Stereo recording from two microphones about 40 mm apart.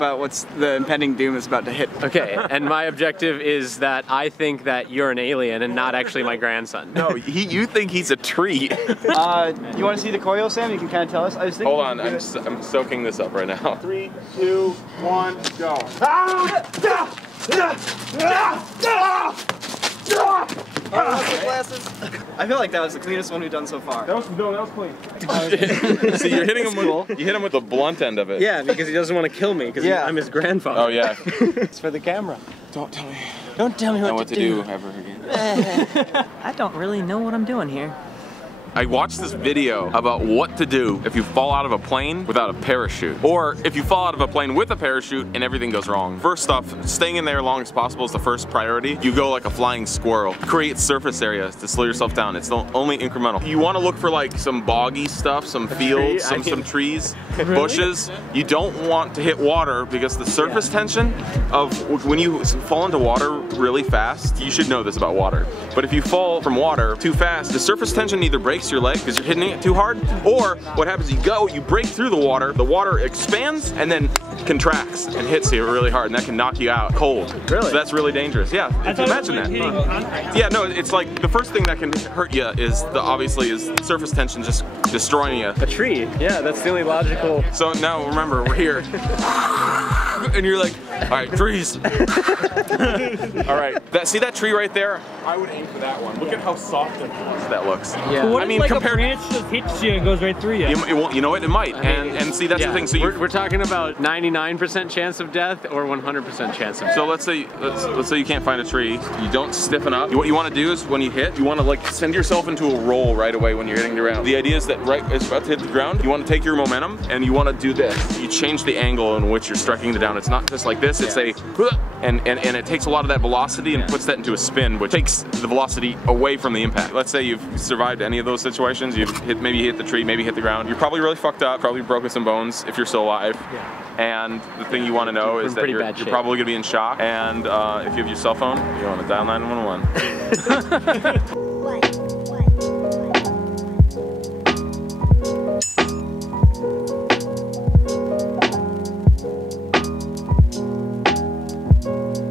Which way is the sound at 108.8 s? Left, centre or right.
Centre.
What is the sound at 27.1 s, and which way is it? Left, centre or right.
Speech, centre.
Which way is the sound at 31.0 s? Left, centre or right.
Centre.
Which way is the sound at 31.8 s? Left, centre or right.
Centre.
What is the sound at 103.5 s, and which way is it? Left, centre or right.
Speech, centre.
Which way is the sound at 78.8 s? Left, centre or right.
Centre.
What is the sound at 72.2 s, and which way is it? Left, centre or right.
Speech, centre.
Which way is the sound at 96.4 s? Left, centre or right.
Left.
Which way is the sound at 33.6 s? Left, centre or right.
Centre.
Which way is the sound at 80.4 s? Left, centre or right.
Centre.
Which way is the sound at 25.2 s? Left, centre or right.
Centre.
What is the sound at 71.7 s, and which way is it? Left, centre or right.
Speech, right.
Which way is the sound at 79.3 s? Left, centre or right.
Centre.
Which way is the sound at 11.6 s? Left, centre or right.
Centre.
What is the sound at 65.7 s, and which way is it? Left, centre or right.
Speech, right.